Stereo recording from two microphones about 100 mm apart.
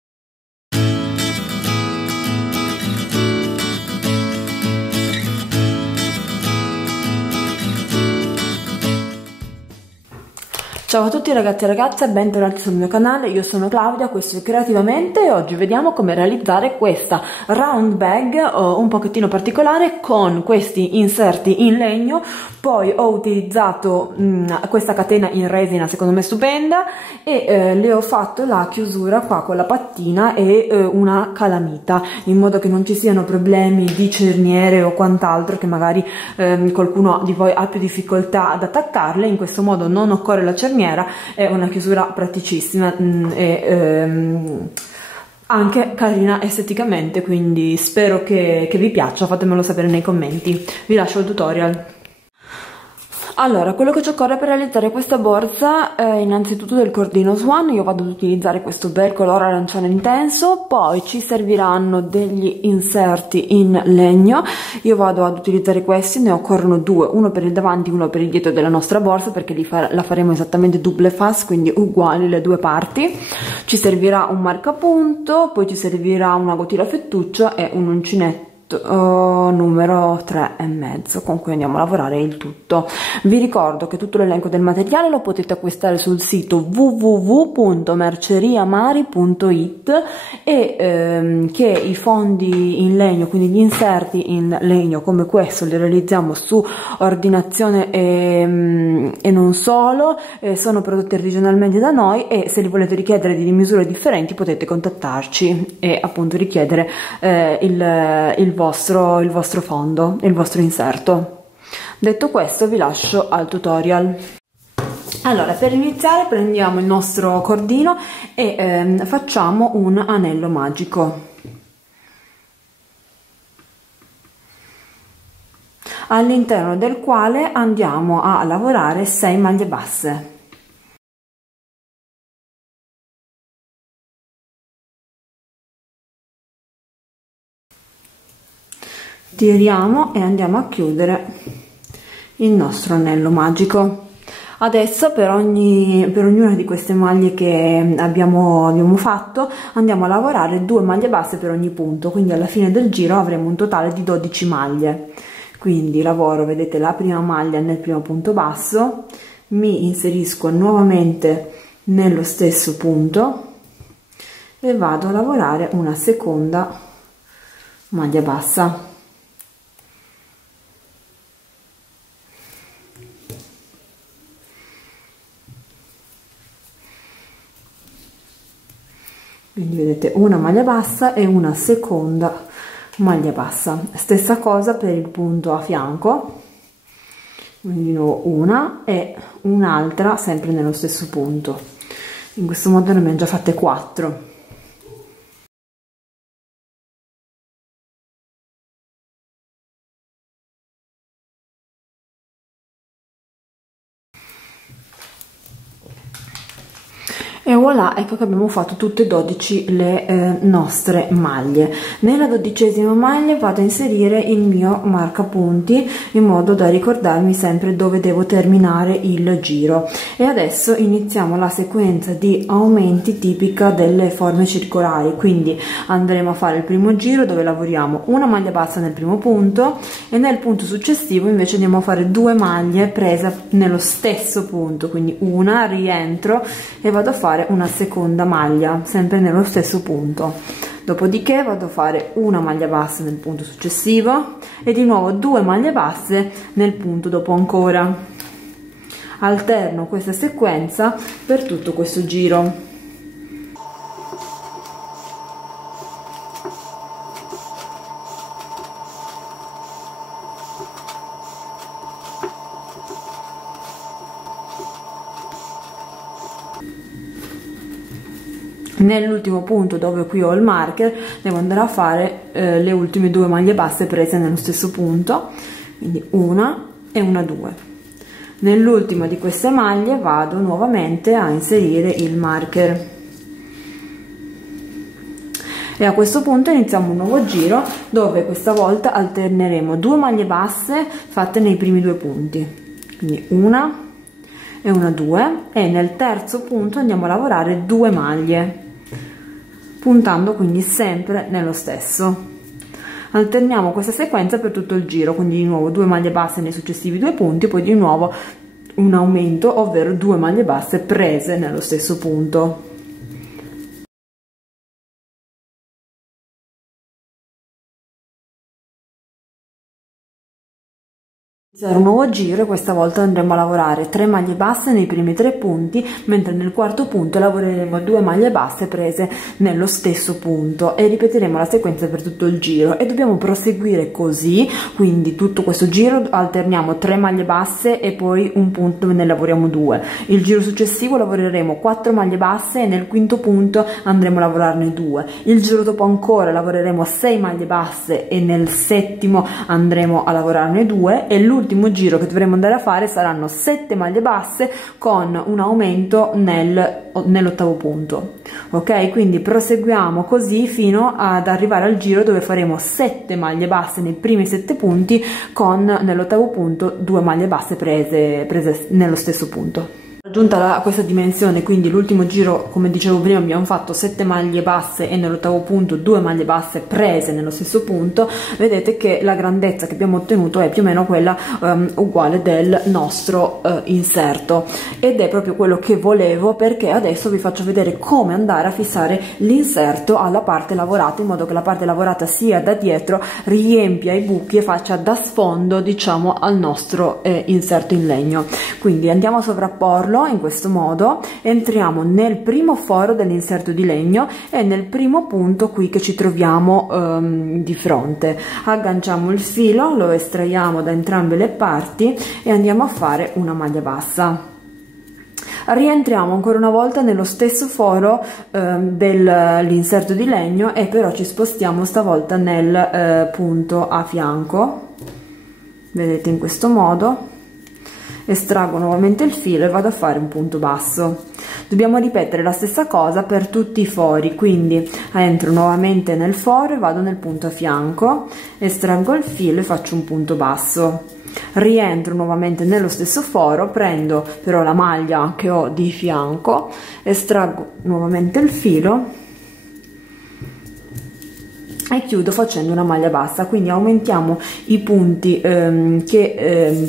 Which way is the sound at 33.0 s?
35° right (ahead or behind).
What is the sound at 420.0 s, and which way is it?
A woman's voice, 30° right (ahead or behind).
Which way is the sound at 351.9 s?
20° right (ahead or behind).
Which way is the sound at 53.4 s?
5° right (ahead or behind).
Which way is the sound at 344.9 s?
20° right (ahead or behind).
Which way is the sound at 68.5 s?
15° right (ahead or behind).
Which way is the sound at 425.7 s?
25° right (ahead or behind).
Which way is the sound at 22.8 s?
20° right (ahead or behind).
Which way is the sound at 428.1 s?
25° right (ahead or behind).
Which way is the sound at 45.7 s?
20° right (ahead or behind).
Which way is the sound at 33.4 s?
15° right (ahead or behind).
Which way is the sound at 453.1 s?
30° right (ahead or behind).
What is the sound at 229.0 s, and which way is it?
A woman's voice, 25° right (ahead or behind).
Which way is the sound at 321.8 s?
20° right (ahead or behind).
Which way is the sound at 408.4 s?
25° right (ahead or behind).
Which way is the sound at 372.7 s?
35° right (ahead or behind).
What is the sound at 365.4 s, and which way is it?
Speech, 20° right (ahead or behind).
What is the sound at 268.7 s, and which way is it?
A woman's voice, 30° right (ahead or behind).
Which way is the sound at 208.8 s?
25° right (ahead or behind).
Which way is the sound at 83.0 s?
15° right (ahead or behind).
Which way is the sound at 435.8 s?
20° right (ahead or behind).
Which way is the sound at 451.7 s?
20° right (ahead or behind).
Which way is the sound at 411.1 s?
25° right (ahead or behind).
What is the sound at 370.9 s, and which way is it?
Speech, 25° right (ahead or behind).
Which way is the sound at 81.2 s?
5° right (ahead or behind).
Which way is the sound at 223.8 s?
20° right (ahead or behind).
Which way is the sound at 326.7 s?
20° right (ahead or behind).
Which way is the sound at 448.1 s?
20° right (ahead or behind).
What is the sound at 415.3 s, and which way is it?
A woman's voice, 20° right (ahead or behind).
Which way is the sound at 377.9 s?
20° right (ahead or behind).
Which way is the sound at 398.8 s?
20° right (ahead or behind).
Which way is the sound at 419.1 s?
35° right (ahead or behind).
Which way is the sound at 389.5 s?
20° right (ahead or behind).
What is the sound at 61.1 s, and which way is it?
A woman's voice, 20° right (ahead or behind).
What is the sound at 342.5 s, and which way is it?
A woman's voice, 25° right (ahead or behind).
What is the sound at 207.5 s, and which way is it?
Speech, 10° right (ahead or behind).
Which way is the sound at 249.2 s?
25° right (ahead or behind).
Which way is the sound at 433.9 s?
25° right (ahead or behind).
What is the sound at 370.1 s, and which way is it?
Speech, 5° right (ahead or behind).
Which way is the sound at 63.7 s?
Centre (ahead or behind).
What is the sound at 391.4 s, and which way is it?
A woman's voice, 20° right (ahead or behind).